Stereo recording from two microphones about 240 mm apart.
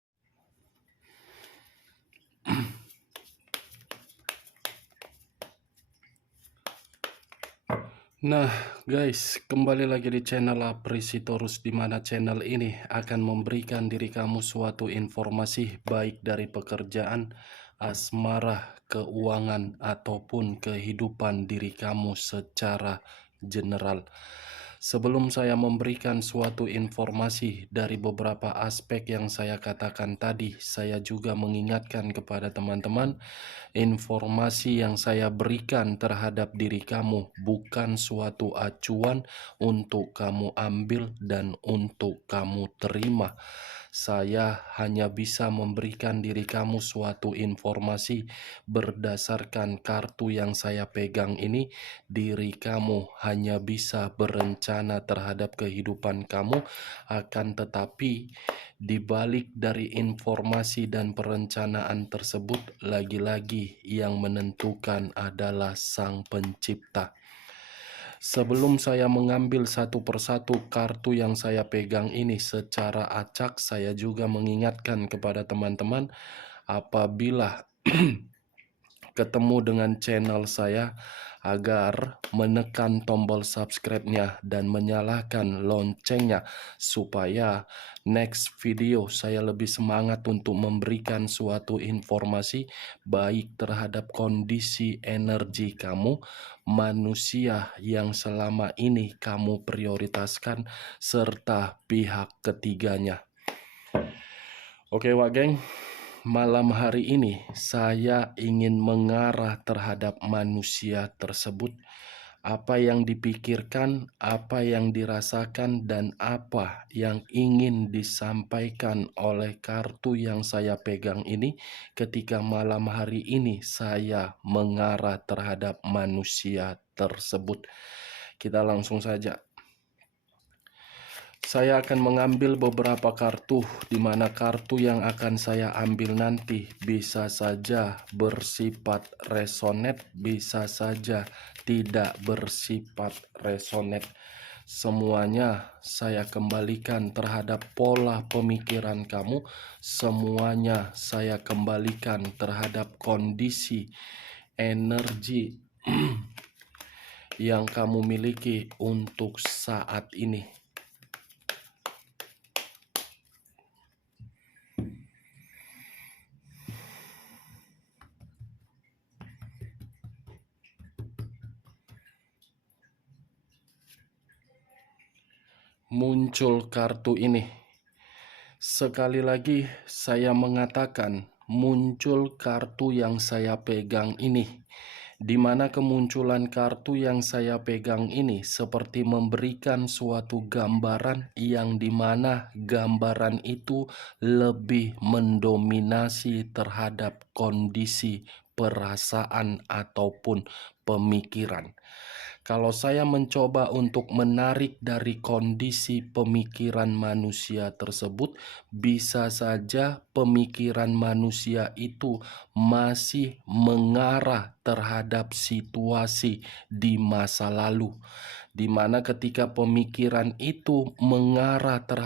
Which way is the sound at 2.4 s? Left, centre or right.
Right.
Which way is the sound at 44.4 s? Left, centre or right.
Right.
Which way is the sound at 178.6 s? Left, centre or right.
Right.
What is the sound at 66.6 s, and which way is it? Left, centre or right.
Speech, right.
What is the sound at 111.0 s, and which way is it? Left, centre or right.
Speech, right.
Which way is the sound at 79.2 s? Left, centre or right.
Right.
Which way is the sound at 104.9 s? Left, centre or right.
Right.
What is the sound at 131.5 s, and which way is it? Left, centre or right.
Speech, right.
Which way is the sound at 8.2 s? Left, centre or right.
Right.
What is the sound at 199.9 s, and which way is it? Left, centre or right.
Speech, right.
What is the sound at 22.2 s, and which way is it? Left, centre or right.
Speech, right.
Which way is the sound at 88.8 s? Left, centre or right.
Right.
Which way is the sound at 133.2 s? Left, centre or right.
Right.